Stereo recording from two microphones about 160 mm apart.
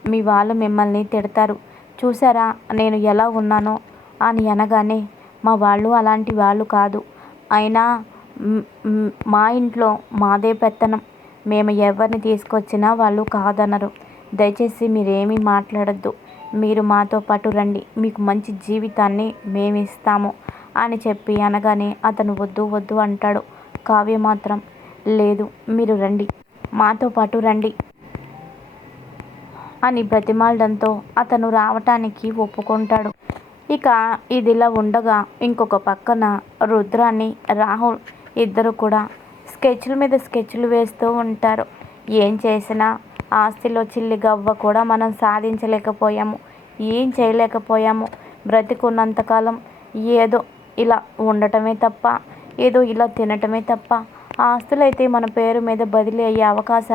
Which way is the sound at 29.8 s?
20° left (ahead or behind).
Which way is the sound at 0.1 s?
15° left (ahead or behind).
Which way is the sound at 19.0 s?
15° left (ahead or behind).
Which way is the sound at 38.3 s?
15° left (ahead or behind).